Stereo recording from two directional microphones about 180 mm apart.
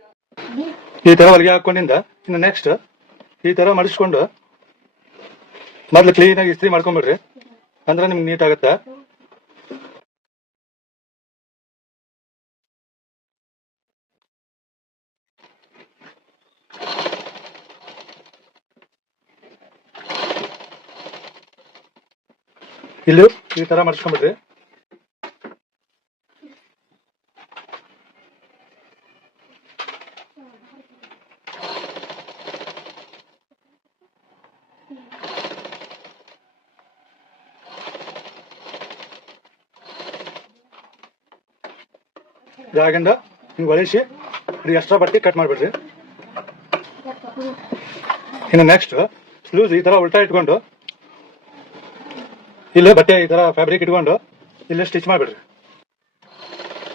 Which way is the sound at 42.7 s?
55° left (ahead or behind).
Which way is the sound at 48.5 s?
55° left (ahead or behind).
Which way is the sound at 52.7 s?
40° left (ahead or behind).